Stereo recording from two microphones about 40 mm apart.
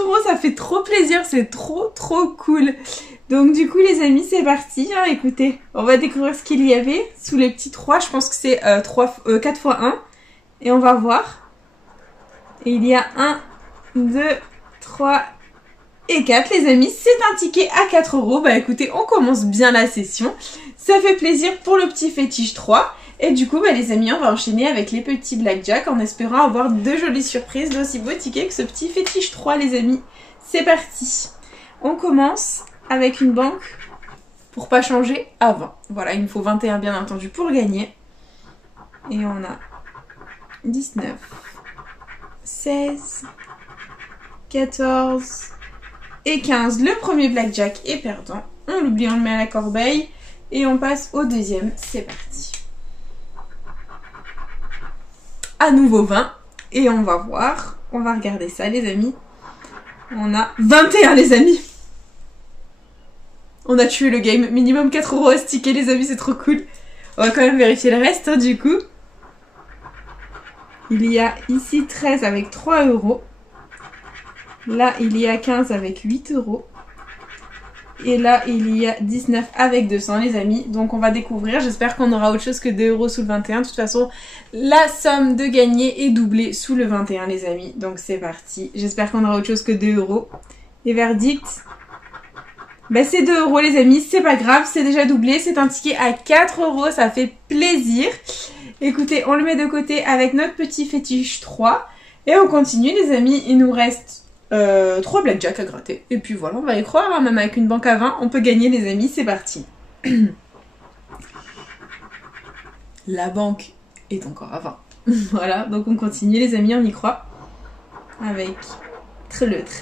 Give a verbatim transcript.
Ça fait trop plaisir, c'est trop trop cool. Donc du coup les amis, c'est parti, hein, écoutez, on va découvrir ce qu'il y avait sous les petits trois. Je pense que c'est euh, euh, quatre fois un. Et on va voir. Et il y a un, deux, trois et quatre les amis. C'est un ticket à quatre euros. Bah écoutez, on commence bien la session. Ça fait plaisir pour le petit fétiche trois. Et du coup bah les amis, on va enchaîner avec les petits blackjack en espérant avoir deux jolies surprises d'aussi beaux tickets que ce petit fétiche trois les amis. C'est parti. On commence avec une banque pour pas changer à vingt. Voilà, il me faut vingt et un bien entendu pour gagner. Et on a dix-neuf, seize, quatorze et quinze. Le premier blackjack est perdant. On l'oublie, on le met à la corbeille. Et on passe au deuxième. C'est parti. À nouveau vingt. Et on va voir. On va regarder ça les amis. On a vingt et un les amis. On a tué le game. Minimum quatre euros à ce ticket les amis, c'est trop cool. On va quand même vérifier le reste hein, du coup. Il y a ici treize avec trois euros. Là il y a quinze avec huit euros. Et là il y a dix-neuf avec deux cents les amis. Donc on va découvrir. J'espère qu'on aura autre chose que deux euros sous le vingt et un. De toute façon la somme de gagner est doublée sous le vingt et un les amis. Donc c'est parti. J'espère qu'on aura autre chose que deux euros. Et verdict. Bah c'est deux euros les amis. C'est pas grave. C'est déjà doublé. C'est un ticket à quatre euros. Ça fait plaisir. Écoutez, on le met de côté avec notre petit fétiche trois. Et on continue les amis. Il nous reste euh, trois blackjack à gratter. Et puis voilà, on va y croire. Hein, même avec une banque à vingt, on peut gagner les amis. C'est parti. La banque est encore à vingt. Voilà, donc on continue les amis, on y croit. Avec le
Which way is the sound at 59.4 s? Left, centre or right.
Centre.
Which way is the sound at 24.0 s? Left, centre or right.
Centre.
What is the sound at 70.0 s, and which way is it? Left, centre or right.
Scratch, left.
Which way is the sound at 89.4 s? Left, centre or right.
Centre.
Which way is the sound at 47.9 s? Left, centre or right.
Centre.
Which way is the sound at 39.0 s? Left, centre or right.
Centre.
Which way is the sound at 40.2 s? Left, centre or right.
Centre.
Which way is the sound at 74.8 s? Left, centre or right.
Centre.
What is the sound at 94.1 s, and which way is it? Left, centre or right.
Speech, centre.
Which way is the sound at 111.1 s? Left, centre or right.
Centre.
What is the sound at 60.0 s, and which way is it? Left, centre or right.
Speech, centre.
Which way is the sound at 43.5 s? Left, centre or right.
Left.